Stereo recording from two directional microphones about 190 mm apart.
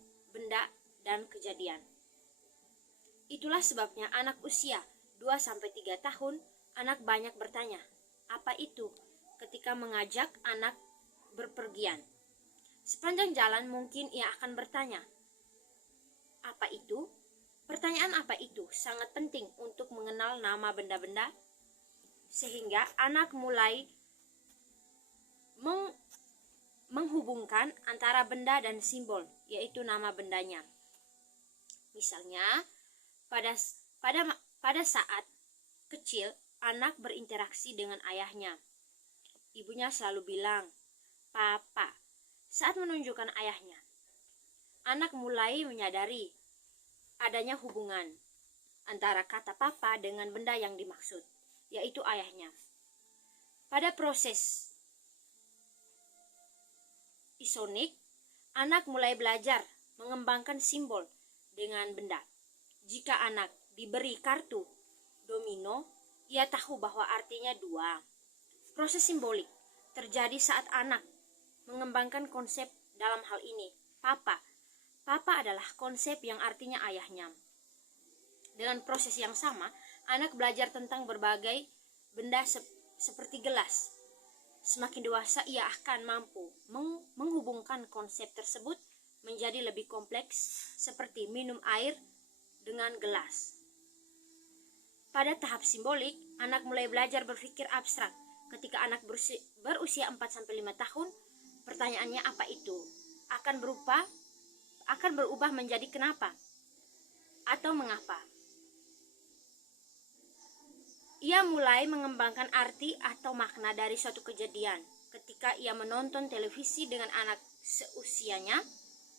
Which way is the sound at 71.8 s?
35° right (ahead or behind).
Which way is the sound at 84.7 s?
40° right (ahead or behind).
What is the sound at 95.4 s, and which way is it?
A woman's voice, 40° right (ahead or behind).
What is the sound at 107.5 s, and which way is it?
Speech, 40° right (ahead or behind).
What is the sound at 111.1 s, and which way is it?
A woman's voice, 40° right (ahead or behind).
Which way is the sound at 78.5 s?
40° right (ahead or behind).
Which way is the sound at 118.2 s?
40° right (ahead or behind).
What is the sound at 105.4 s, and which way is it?
Speech, 40° right (ahead or behind).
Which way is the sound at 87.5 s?
40° right (ahead or behind).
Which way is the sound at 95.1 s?
40° right (ahead or behind).